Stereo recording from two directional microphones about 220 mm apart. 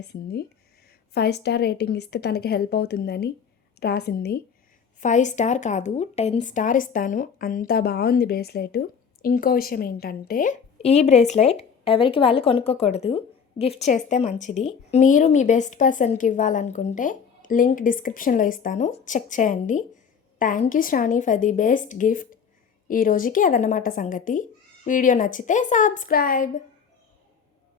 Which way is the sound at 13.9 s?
30° left (ahead or behind).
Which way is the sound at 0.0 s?
45° left (ahead or behind).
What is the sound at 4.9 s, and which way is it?
Speech, 35° left (ahead or behind).